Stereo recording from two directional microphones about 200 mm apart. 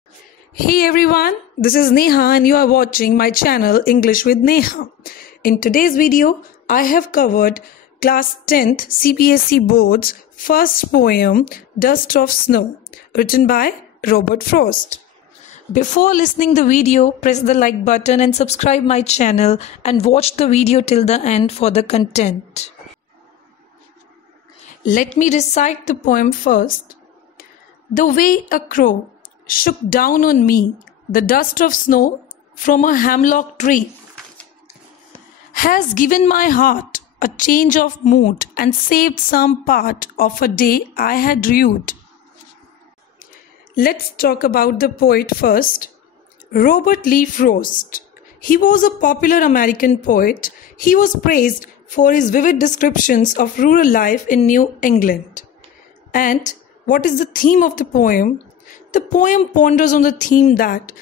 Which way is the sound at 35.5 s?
45° left (ahead or behind).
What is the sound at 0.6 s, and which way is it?
A woman's voice, 45° left (ahead or behind).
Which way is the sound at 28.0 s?
45° left (ahead or behind).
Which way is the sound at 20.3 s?
30° left (ahead or behind).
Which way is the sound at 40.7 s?
45° left (ahead or behind).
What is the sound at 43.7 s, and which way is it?
A woman's voice, 45° left (ahead or behind).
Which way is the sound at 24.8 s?
40° left (ahead or behind).